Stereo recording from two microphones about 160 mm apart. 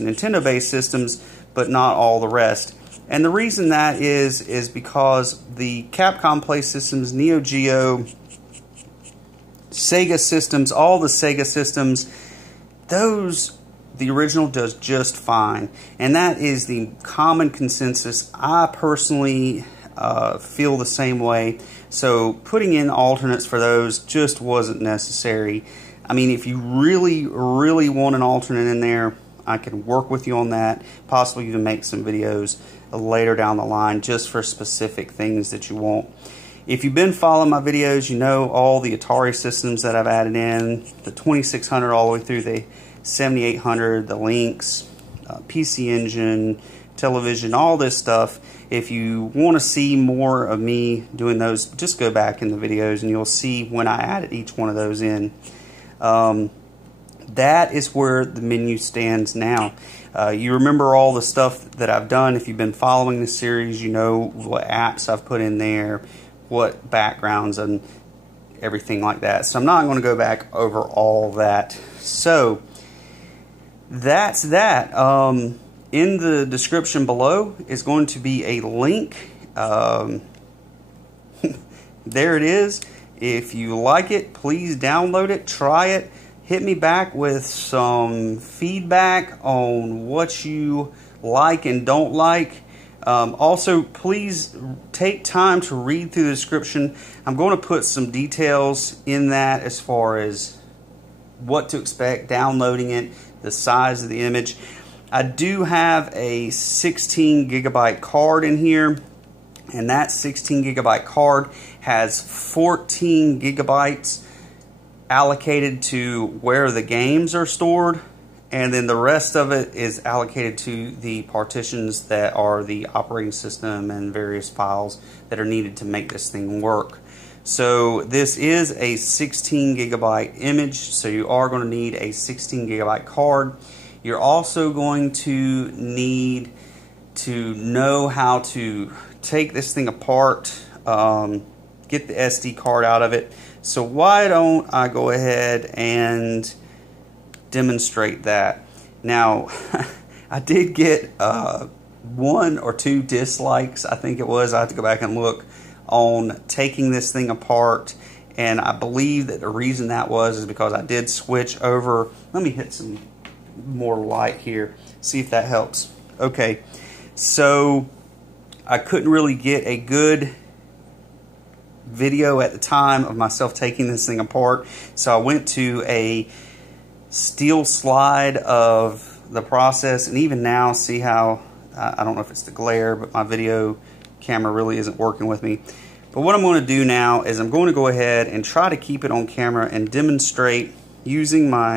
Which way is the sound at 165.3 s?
15° left (ahead or behind).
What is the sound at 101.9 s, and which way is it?
Speech, centre (ahead or behind).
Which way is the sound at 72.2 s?
5° left (ahead or behind).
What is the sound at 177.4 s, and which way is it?
Speech, 5° left (ahead or behind).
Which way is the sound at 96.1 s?
5° left (ahead or behind).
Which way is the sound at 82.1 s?
5° left (ahead or behind).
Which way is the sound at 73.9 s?
10° left (ahead or behind).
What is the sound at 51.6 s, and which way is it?
Speech, 15° right (ahead or behind).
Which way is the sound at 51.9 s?
5° left (ahead or behind).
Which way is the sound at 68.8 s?
10° left (ahead or behind).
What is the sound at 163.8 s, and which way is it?
Speech, 10° right (ahead or behind).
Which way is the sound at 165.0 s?
Centre (ahead or behind).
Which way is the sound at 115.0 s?
5° left (ahead or behind).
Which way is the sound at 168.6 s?
5° left (ahead or behind).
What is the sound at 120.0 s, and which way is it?
Speech, 5° left (ahead or behind).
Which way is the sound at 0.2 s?
10° left (ahead or behind).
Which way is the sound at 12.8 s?
5° left (ahead or behind).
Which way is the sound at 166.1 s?
5° left (ahead or behind).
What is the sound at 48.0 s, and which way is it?
Speech, 10° left (ahead or behind).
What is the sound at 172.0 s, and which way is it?
Speech, 5° left (ahead or behind).